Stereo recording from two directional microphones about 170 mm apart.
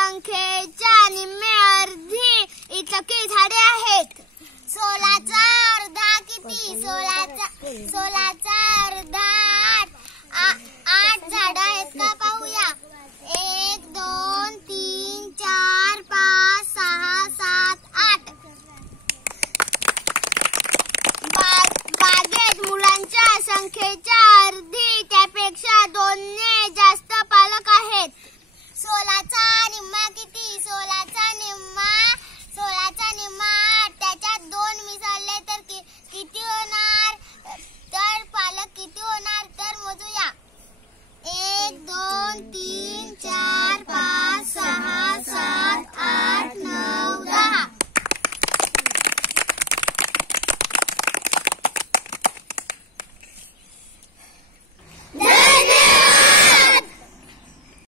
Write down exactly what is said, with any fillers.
पंखेच्या निम्मे अर्धी इतके झाडे आहेत. सोलाचा अर्धा किती? सोलाचा सोलाचा अर्धा आठ. आठ झाड आहेत का पाहूया. एक दोन तीन चार पाच सहा सात आठ. बागेत मुलांच्या संख्येच्या अर्धी त्यापेक्षा दोनने जास्त पालक आहेत. सोलाचा निम्मा किती? सोलाचा निम्मा सोळाचा निम्मा आठ. त्याच्यात दोन मिसळले तर कि, किती होणार? तर पालक किती होणार? तर मोजूया. एक दोन तीन चार पाच सहा सात आठ नऊ दहा.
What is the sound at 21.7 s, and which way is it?
Child singing, 40° right (ahead or behind).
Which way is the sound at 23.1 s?
5° left (ahead or behind).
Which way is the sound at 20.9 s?
65° right (ahead or behind).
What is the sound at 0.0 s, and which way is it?
Child singing, centre (ahead or behind).